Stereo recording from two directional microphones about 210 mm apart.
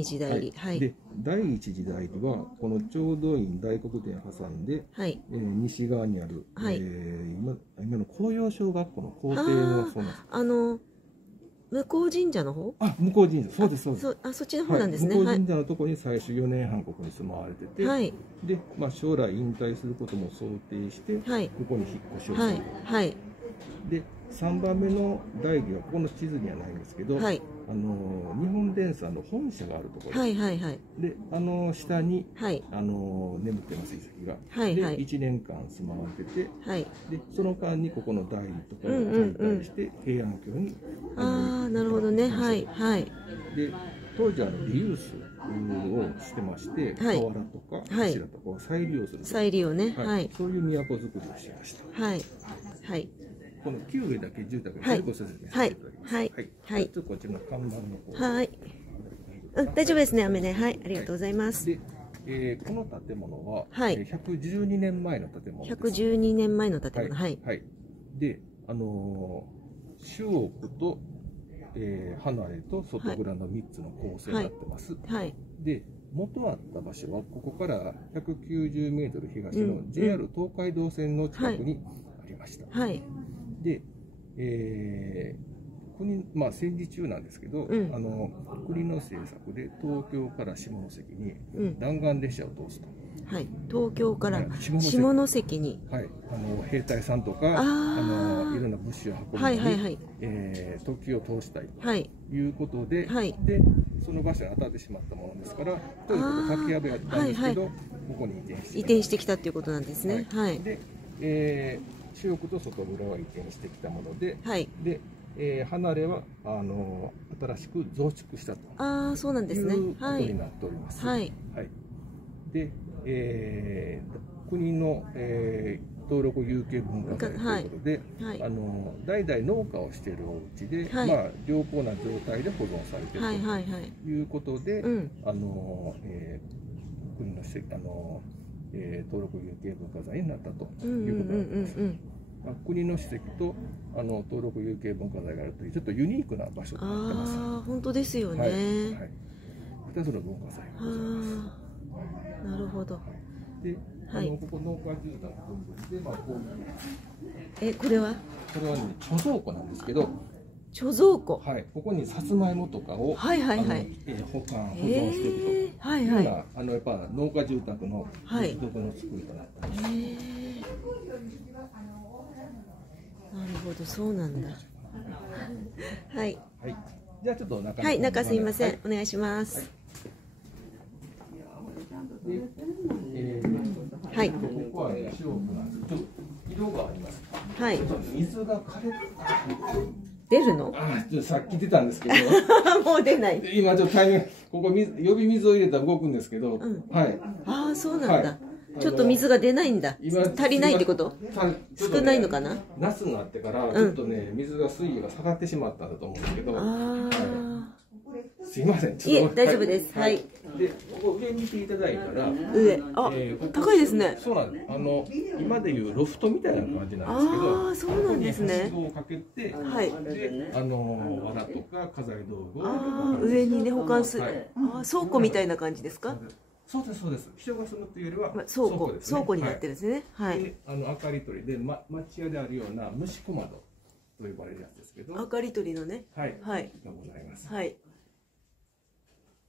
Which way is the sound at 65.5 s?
5° left (ahead or behind).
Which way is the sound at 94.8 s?
10° left (ahead or behind).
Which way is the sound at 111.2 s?
45° right (ahead or behind).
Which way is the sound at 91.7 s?
50° right (ahead or behind).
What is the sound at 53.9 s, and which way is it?
A man's voice, 50° right (ahead or behind).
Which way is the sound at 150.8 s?
5° left (ahead or behind).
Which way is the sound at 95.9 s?
50° right (ahead or behind).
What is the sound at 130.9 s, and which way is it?
Speech, centre (ahead or behind).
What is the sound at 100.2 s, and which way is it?
Speech, 50° right (ahead or behind).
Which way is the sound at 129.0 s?
50° right (ahead or behind).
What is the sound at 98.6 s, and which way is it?
Speech, 50° right (ahead or behind).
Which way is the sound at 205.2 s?
35° left (ahead or behind).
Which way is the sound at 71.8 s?
50° right (ahead or behind).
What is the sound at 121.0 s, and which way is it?
Speech, 5° left (ahead or behind).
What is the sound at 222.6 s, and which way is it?
A man's voice, 5° left (ahead or behind).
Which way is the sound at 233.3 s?
45° right (ahead or behind).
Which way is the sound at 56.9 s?
55° right (ahead or behind).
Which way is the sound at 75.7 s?
50° right (ahead or behind).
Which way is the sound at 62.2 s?
50° right (ahead or behind).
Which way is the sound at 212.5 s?
5° right (ahead or behind).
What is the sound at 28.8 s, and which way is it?
Speech, 35° right (ahead or behind).